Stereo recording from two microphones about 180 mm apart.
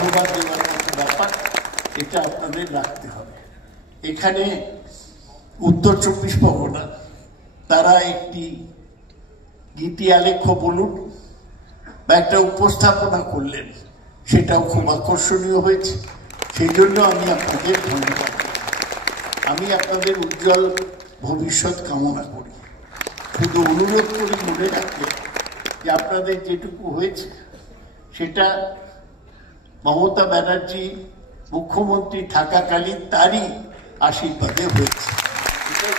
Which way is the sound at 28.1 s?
50° right (ahead or behind).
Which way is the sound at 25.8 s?
50° right (ahead or behind).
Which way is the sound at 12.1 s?
50° right (ahead or behind).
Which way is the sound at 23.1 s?
90° right.